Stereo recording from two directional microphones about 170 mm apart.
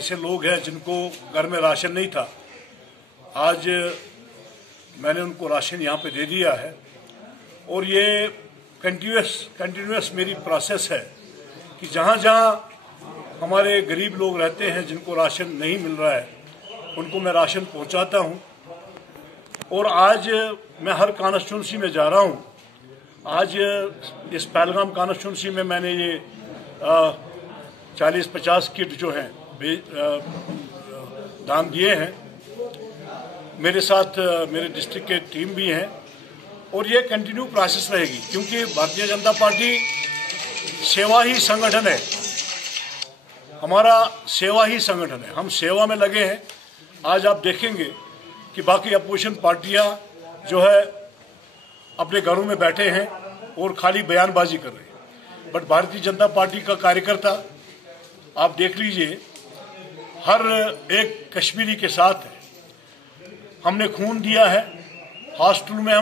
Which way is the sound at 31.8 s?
5° left (ahead or behind).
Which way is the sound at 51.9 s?
Centre (ahead or behind).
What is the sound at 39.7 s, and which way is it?
Music, 70° right (ahead or behind).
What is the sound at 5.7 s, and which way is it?
Speech, 25° left (ahead or behind).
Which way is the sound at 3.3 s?
25° left (ahead or behind).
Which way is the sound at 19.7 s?
5° right (ahead or behind).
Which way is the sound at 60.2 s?
30° left (ahead or behind).